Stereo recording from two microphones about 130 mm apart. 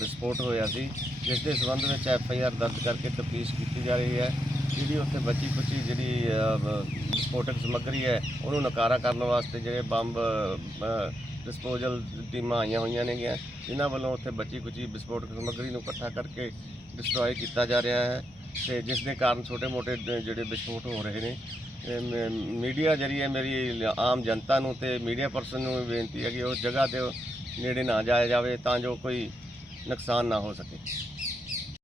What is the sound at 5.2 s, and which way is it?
Speech, 15° right (ahead or behind).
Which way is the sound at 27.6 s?
Centre (ahead or behind).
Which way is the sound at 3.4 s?
45° right (ahead or behind).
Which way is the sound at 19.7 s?
20° right (ahead or behind).